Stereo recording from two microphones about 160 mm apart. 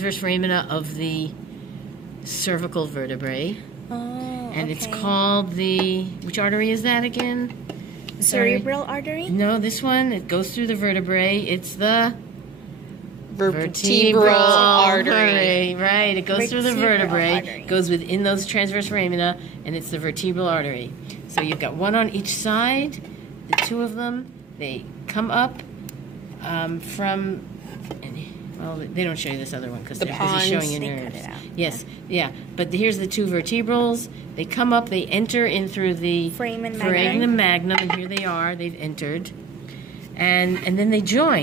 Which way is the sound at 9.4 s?
60° left (ahead or behind).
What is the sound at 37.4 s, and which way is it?
Speech, 45° left (ahead or behind).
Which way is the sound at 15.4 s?
55° left (ahead or behind).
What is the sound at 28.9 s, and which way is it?
Speech, 45° left (ahead or behind).